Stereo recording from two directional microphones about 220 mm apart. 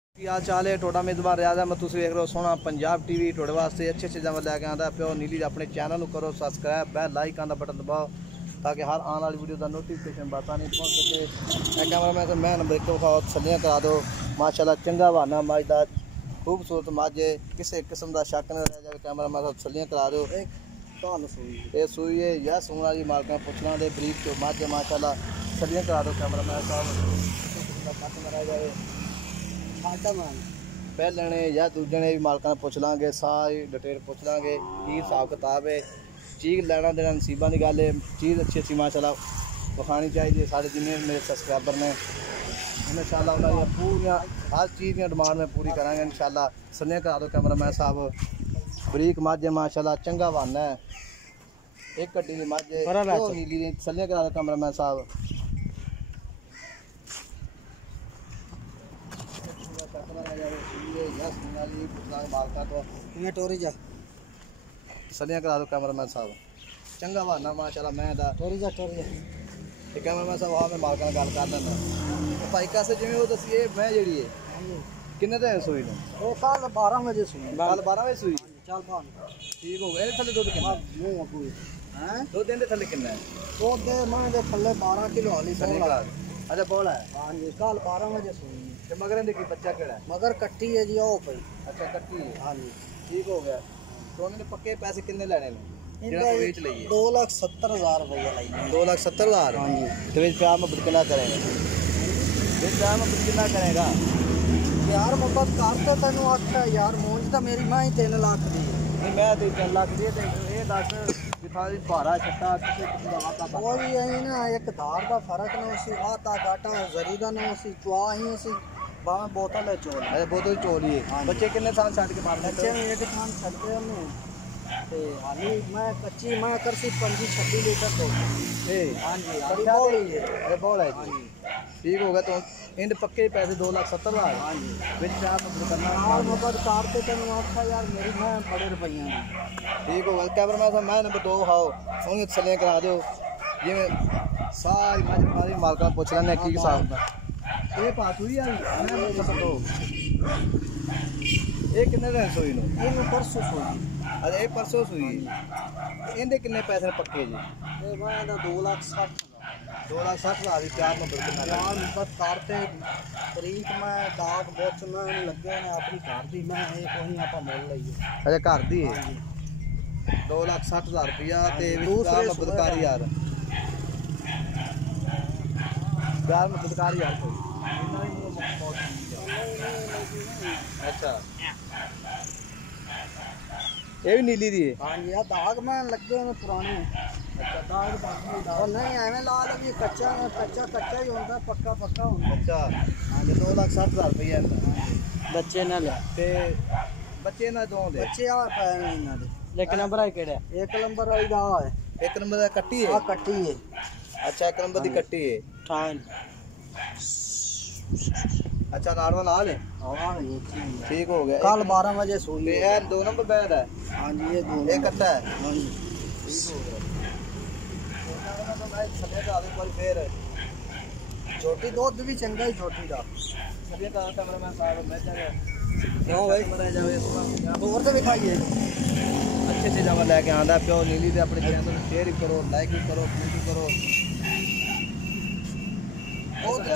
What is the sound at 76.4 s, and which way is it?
Speech, 15° right (ahead or behind).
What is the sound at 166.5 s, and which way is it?
Speech, 40° left (ahead or behind).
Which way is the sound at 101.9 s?
50° right (ahead or behind).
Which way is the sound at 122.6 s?
30° left (ahead or behind).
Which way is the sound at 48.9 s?
15° right (ahead or behind).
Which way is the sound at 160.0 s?
50° left (ahead or behind).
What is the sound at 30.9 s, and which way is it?
Speech, 40° right (ahead or behind).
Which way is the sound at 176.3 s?
35° left (ahead or behind).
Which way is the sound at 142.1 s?
40° right (ahead or behind).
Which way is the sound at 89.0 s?
45° right (ahead or behind).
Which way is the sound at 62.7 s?
35° right (ahead or behind).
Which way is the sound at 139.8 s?
35° right (ahead or behind).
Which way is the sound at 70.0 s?
40° right (ahead or behind).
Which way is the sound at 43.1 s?
40° right (ahead or behind).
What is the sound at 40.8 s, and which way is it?
Speech, 50° right (ahead or behind).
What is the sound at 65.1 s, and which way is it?
Speech, 45° right (ahead or behind).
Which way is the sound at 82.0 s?
40° right (ahead or behind).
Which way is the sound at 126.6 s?
50° left (ahead or behind).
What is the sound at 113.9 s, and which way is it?
Speech, 20° left (ahead or behind).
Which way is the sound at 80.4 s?
45° right (ahead or behind).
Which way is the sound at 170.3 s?
50° left (ahead or behind).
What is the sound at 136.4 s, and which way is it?
Speech, 25° left (ahead or behind).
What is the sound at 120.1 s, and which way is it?
Speech, 45° left (ahead or behind).